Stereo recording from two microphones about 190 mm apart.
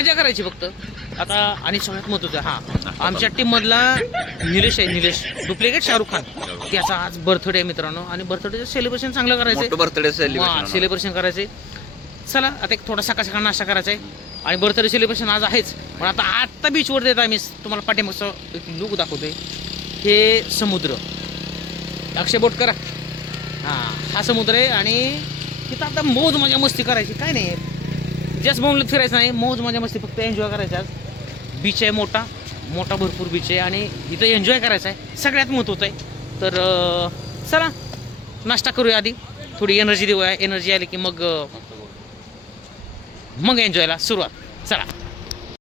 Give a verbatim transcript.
मजा करायची फक्त आता. आणि सगळ्यात महत्त्वाचं हा आमच्या टीम मधला निलेश आहे, निलेश डुप्लिकेट शाहरुख खान, त्याचा आज बर्थडे आहे मित्रांनो. आणि बर्थडेचं सेलिब्रेशन चांगलं करायचं, बर्थडे सेलिब्रेशन करायचंय. चला आता एक थोडा सकाळ सकाळ नाश्ता करायचा आहे आणि बर्थडे सेलिब्रेशन आज आहेच. पण आता आत्ता बीचवर देत आम्ही तुम्हाला पाठीमागचं एक लुक दाखवतोय. हे समुद्र अक्षय बोट करा, हां हा समुद्र आहे. आणि तिथं आता मौज मजा मस्ती करायची, काय नाही जस्ट बोंबलत फिरायचं नाही, मौज मजा मस्ती फक्त एन्जॉय करायचं. आज बीच आहे, मोठा मोठा भरपूर बीच आहे आणि इथं एन्जॉय करायचं आहे, सगळ्यात महत्त्वाचं आहे. तर चला नाश्ता करूया, आधी थोडी एनर्जी देऊया, एनर्जी आली की मग मग एन्जॉयला सुरुवात. चला.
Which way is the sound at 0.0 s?
10° left (ahead or behind).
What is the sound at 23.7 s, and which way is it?
Speech, 20° left (ahead or behind).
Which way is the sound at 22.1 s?
20° left (ahead or behind).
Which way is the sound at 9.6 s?
15° right (ahead or behind).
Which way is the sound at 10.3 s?
10° left (ahead or behind).